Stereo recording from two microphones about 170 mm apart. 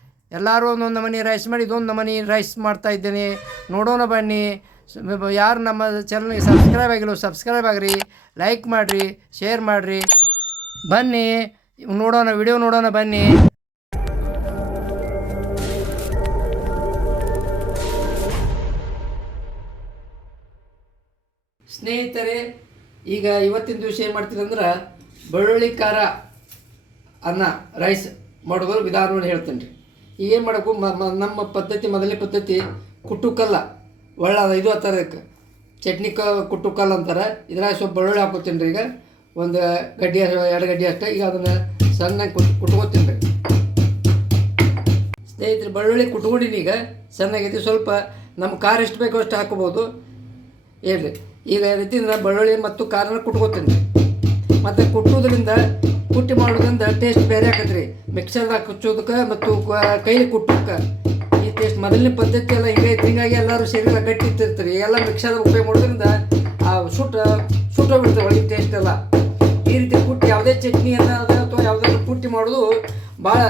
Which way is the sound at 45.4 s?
20° right (ahead or behind).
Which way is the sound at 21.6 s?
30° right (ahead or behind).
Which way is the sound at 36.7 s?
40° right (ahead or behind).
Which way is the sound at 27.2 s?
30° right (ahead or behind).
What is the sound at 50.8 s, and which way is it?
Speech, 20° right (ahead or behind).